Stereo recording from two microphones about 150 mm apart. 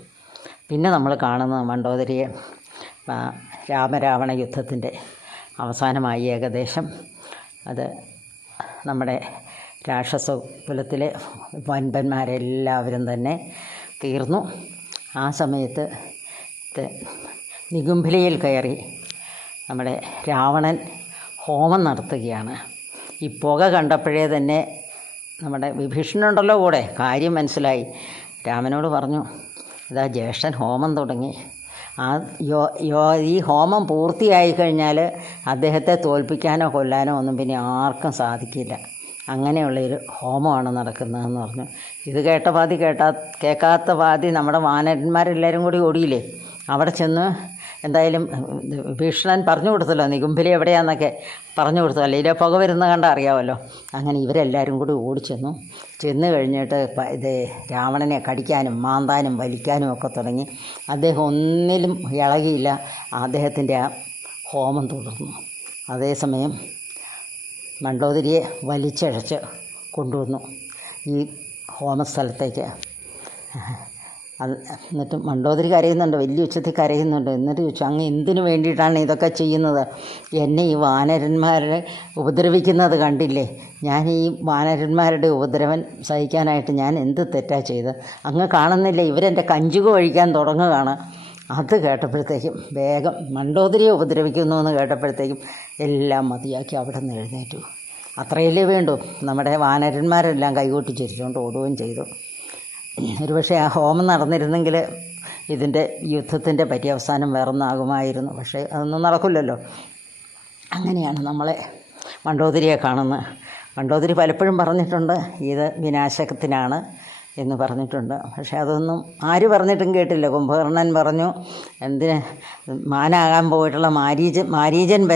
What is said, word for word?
പിന്നെ നമ്മൾ കാണുന്നത് മണ്ഡോദരിയെ രാമരാവണ യുദ്ധത്തിൻ്റെ അവസാനമായി ഏകദേശം അത് നമ്മുടെ രാക്ഷസ കുലത്തിലെ വൻപന്മാരെല്ലാവരും തന്നെ തീർന്നു. ആ സമയത്ത് നികുംഭിലയിൽ കയറി നമ്മുടെ രാവണൻ ഹോമം നടത്തുകയാണ്. ഈ പുക കണ്ടപ്പോഴേ തന്നെ നമ്മുടെ വിഭീഷണനുണ്ടല്ലോ കൂടെ, കാര്യം മനസ്സിലായി. രാമനോട് പറഞ്ഞു, ഇതാ ജ്യേഷ്ഠൻ ഹോമം തുടങ്ങി. ആ യോ യോ ഈ ഹോമം പൂർത്തിയായി കഴിഞ്ഞാൽ അദ്ദേഹത്തെ തോൽപ്പിക്കാനോ കൊല്ലാനോ ഒന്നും പിന്നെ ആർക്കും സാധിക്കില്ല. അങ്ങനെയുള്ളൊരു ഹോമമാണ് നടക്കുന്നതെന്ന് പറഞ്ഞു. ഇത് കേട്ട പാതി കേട്ടാ കേൾക്കാത്ത പാതി നമ്മുടെ വാനരന്മാരെല്ലാവരും കൂടി ഓടിയില്ലേ. അവിടെ ചെന്ന് എന്തായാലും വിഭീഷണൻ പറഞ്ഞു കൊടുത്തല്ലോ നികുംഭില എവിടെയാണെന്നൊക്കെ പറഞ്ഞു കൊടുത്തു, അല്ലെങ്കിൽ പുക വരുന്ന കണ്ടാൽ അറിയാമല്ലോ. അങ്ങനെ ഇവരെല്ലാവരും കൂടി ഓടിച്ചെന്നു. ചെന്ന് കഴിഞ്ഞിട്ട് ഇത് രാവണനെ കടിക്കാനും മാന്താനും വലിക്കാനും ഒക്കെ തുടങ്ങി. അദ്ദേഹം ഒന്നിലും ഇളകിയില്ല. അദ്ദേഹത്തിൻ്റെ ആ ഹോമം തുടർന്നു. അതേസമയം മണ്ഡോദരിയെ വലിച്ചഴച്ച് കൊണ്ടുവന്നു ഈ ഹോമസ്ഥലത്തേക്ക്. എന്നിട്ട് മണ്ഡോദരി കരയുന്നുണ്ട്, വലിയ ഉച്ചത്തിൽ കരയുന്നുണ്ട്. എന്നിട്ട് ചോദിച്ചു, അങ്ങ് എന്തിനു വേണ്ടിയിട്ടാണ് ഇതൊക്കെ ചെയ്യുന്നത്? എന്നെ ഈ വാനരന്മാരെ ഉപദ്രവിക്കുന്നത് കണ്ടില്ലേ? ഞാൻ ഈ വാനരന്മാരുടെ ഉപദ്രവം സഹിക്കാനായിട്ട് ഞാൻ എന്ത് തെറ്റാ ചെയ്ത്? അങ്ങ് കാണുന്നില്ല, ഇവരെൻ്റെ കഞ്ചുക ഒഴിക്കാൻ തുടങ്ങുകയാണ്. അത് കേട്ടപ്പോഴത്തേക്കും വേഗം മണ്ഡോദരിയെ ഉപദ്രവിക്കുന്നു എന്ന് കേട്ടപ്പോഴത്തേക്കും എല്ലാം മതിയാക്കി അവിടെ നിന്ന് എഴുന്നേറ്റു. അത്രയല്ലേ വേണ്ടു. നമ്മുടെ വാനരന്മാരെല്ലാം കൈകൊട്ടി ചിരിച്ചുകൊണ്ട് ഓടുകയും ചെയ്തു. ഒരുപക്ഷെ ആ ഹോമം നടന്നിരുന്നെങ്കിൽ ഇതിൻ്റെ യുദ്ധത്തിൻ്റെ പര്യവസാനം വേറൊന്നാകുമായിരുന്നു. പക്ഷേ അതൊന്നും നടക്കില്ലല്ലോ. അങ്ങനെയാണ് നമ്മളെ മണ്ഡോദരിയെ കാണുന്നത്. മണ്ഡോദരി പലപ്പോഴും പറഞ്ഞിട്ടുണ്ട് ഇത് വിനാശകത്തിനാണ് എന്ന് പറഞ്ഞിട്ടുണ്ട്. പക്ഷേ അതൊന്നും ആര് പറഞ്ഞിട്ടും കേട്ടില്ല. കുംഭകർണൻ പറഞ്ഞു, എന്തിന് മാനാകാൻ പോയിട്ടുള്ള മാരീചൻ മാരീചൻ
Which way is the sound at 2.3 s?
25° right (ahead or behind).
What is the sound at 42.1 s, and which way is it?
Speech, 15° right (ahead or behind).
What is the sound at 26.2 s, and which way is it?
Speech, 20° right (ahead or behind).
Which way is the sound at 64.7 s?
40° right (ahead or behind).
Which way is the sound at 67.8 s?
25° right (ahead or behind).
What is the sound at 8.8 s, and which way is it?
Speech, 15° right (ahead or behind).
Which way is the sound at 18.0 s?
15° right (ahead or behind).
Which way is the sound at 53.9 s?
20° right (ahead or behind).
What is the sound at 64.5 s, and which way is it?
Speech, 25° right (ahead or behind).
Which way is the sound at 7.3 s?
10° right (ahead or behind).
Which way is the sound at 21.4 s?
15° right (ahead or behind).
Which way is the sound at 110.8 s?
25° right (ahead or behind).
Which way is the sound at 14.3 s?
20° right (ahead or behind).